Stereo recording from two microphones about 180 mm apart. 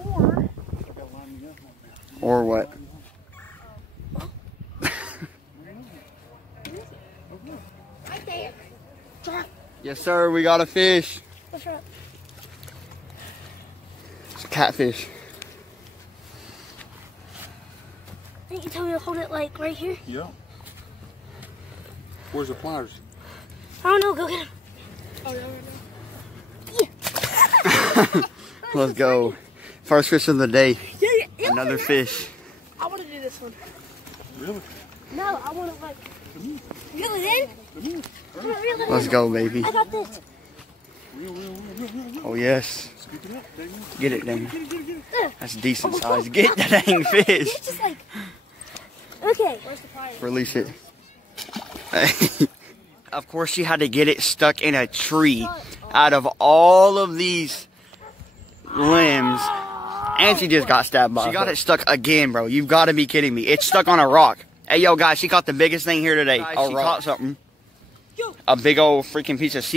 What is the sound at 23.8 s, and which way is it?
Speech, centre (ahead or behind).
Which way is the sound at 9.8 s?
10° right (ahead or behind).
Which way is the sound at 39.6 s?
35° left (ahead or behind).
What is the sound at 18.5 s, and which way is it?
Speech, centre (ahead or behind).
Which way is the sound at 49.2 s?
15° left (ahead or behind).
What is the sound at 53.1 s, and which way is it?
Speech, 5° left (ahead or behind).